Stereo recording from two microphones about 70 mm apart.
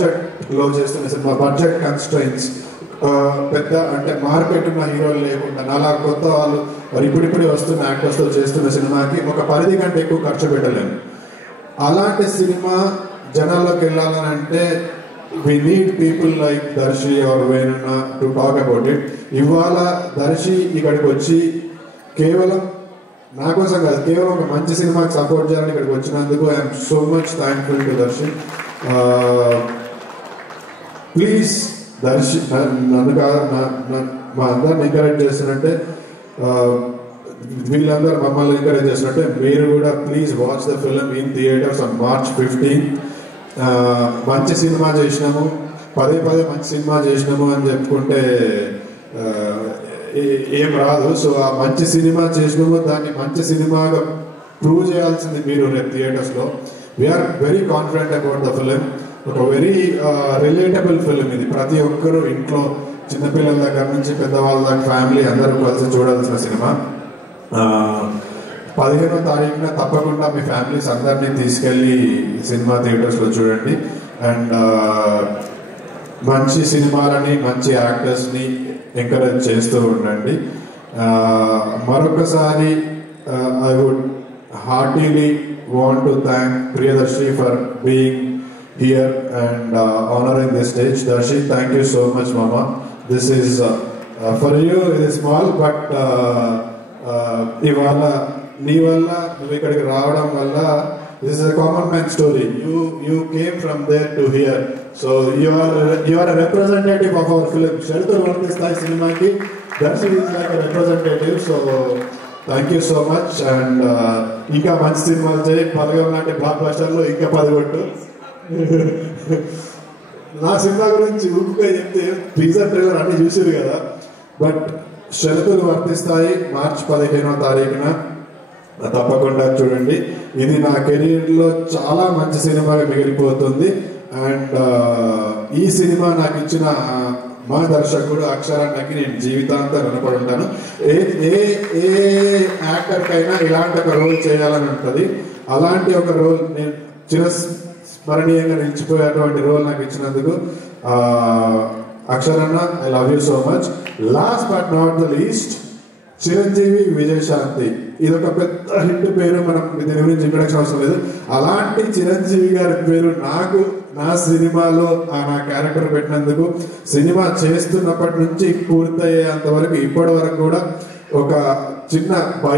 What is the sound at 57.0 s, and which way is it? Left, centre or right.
A man's voice, left.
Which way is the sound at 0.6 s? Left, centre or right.
Left.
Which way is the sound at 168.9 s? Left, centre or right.
Left.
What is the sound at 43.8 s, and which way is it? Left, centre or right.
A man's voice, left.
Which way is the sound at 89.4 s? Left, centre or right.
Left.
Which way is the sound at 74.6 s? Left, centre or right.
Left.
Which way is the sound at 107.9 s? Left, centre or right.
Left.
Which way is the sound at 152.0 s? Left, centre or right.
Left.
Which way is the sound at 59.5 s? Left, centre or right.
Left.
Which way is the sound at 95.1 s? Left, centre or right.
Left.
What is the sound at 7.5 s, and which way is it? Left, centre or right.
A man's voice, left.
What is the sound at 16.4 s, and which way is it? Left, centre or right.
A man's voice, left.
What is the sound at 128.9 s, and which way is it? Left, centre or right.
Speech, left.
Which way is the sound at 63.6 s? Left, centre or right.
Left.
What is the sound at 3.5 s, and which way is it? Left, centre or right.
A man's voice, left.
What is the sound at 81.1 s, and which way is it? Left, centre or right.
A man's voice, left.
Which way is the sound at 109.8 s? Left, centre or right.
Left.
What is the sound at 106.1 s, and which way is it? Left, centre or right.
Mantra, left.